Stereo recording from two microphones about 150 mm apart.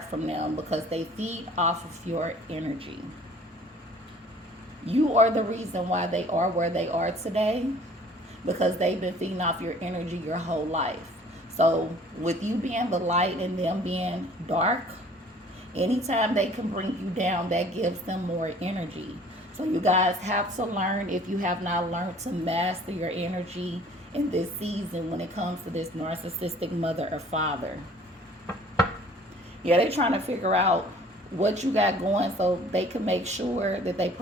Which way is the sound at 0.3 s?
45° right (ahead or behind).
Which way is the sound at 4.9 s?
45° right (ahead or behind).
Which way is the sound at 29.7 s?
40° right (ahead or behind).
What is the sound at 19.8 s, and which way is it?
A woman's voice, 50° right (ahead or behind).